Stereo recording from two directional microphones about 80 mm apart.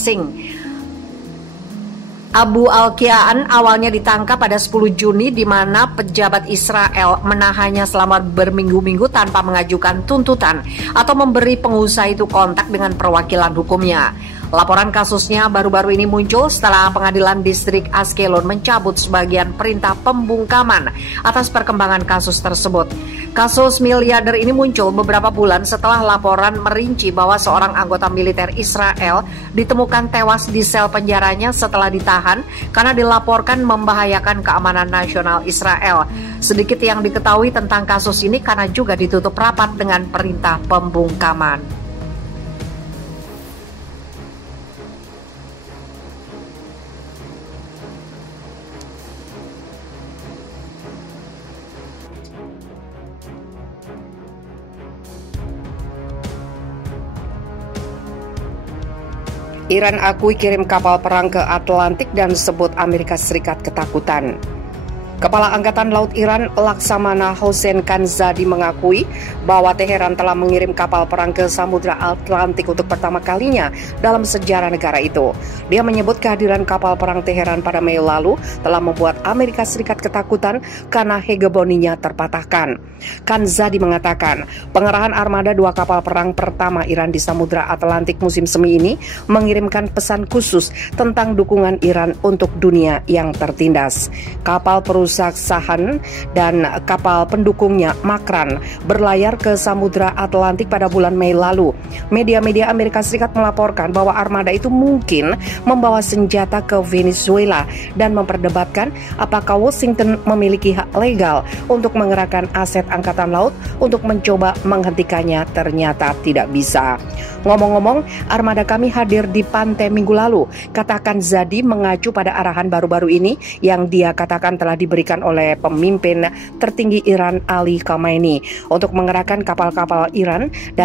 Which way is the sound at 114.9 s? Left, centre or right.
Right.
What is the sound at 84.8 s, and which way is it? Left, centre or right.
Speech, right.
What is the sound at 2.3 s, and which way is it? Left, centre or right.
A woman's voice, right.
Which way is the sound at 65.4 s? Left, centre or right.
Right.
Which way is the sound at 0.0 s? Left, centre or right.
Right.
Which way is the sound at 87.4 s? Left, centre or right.
Right.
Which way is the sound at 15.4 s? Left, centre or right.
Right.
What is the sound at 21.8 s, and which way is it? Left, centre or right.
A woman's voice, right.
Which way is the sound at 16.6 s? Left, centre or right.
Right.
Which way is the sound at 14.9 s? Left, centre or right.
Right.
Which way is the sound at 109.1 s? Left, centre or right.
Right.